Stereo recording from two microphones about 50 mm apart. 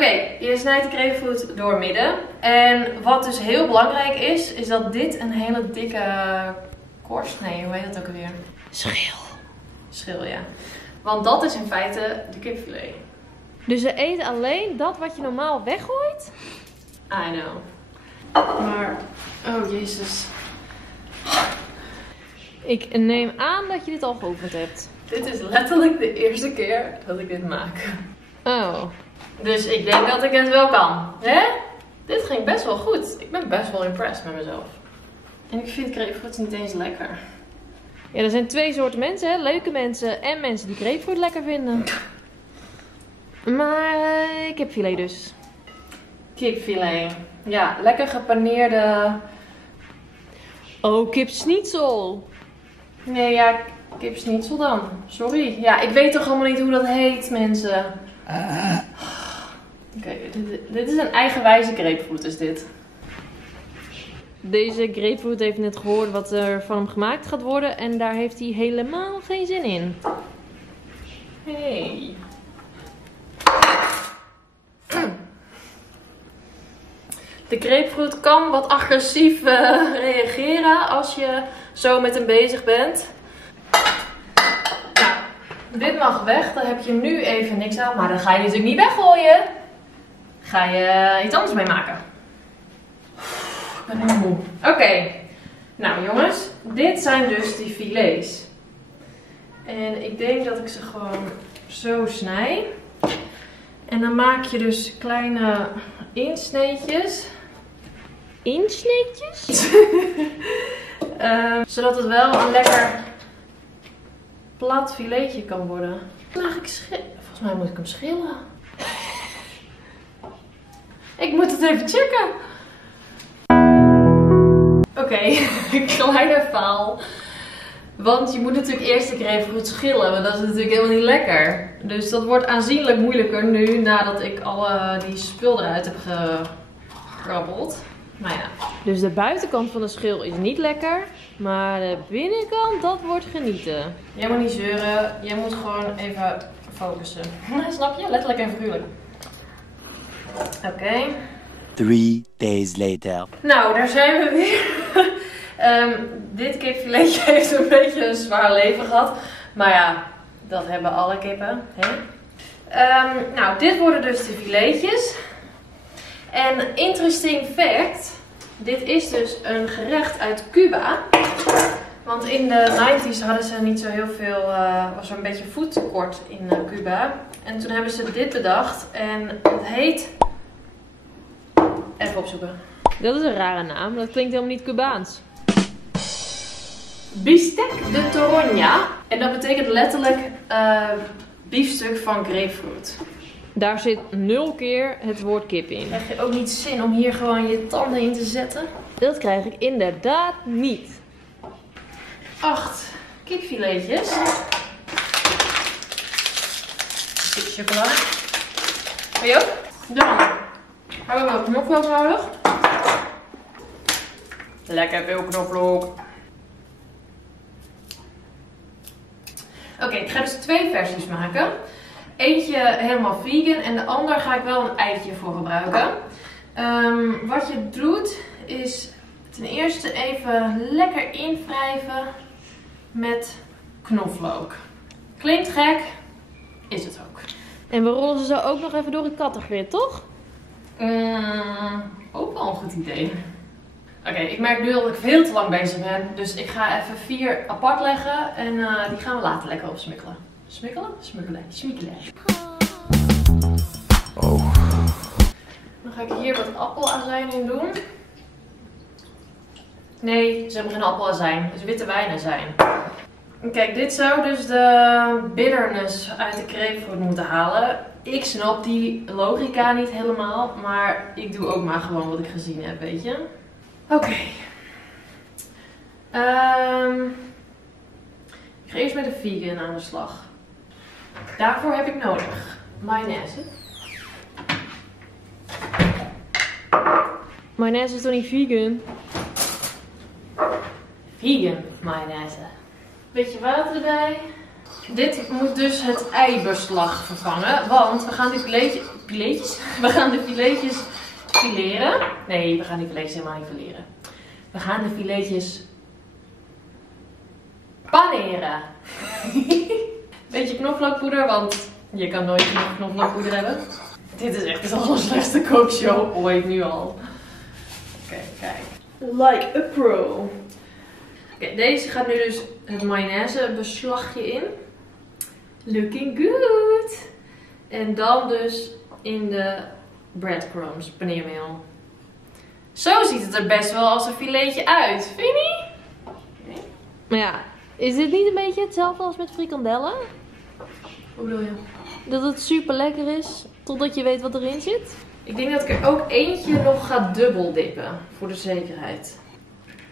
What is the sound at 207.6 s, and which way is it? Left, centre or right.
A woman's voice, centre.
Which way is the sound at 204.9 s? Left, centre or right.
Centre.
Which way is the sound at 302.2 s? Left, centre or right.
Centre.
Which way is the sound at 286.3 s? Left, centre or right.
Centre.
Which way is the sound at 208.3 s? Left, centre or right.
Centre.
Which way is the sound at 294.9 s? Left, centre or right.
Centre.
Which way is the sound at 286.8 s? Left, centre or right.
Centre.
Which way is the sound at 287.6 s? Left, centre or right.
Right.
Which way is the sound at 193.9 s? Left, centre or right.
Centre.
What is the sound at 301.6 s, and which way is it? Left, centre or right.
A woman's voice, centre.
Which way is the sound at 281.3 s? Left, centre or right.
Centre.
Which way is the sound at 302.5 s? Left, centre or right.
Centre.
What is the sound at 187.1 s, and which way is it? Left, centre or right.
A woman's voice, centre.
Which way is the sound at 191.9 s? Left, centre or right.
Centre.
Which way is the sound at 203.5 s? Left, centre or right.
Centre.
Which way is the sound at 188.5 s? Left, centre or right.
Centre.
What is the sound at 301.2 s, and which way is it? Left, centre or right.
Cutlery, right.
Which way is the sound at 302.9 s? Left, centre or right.
Centre.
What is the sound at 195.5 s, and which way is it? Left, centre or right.
A woman's voice, centre.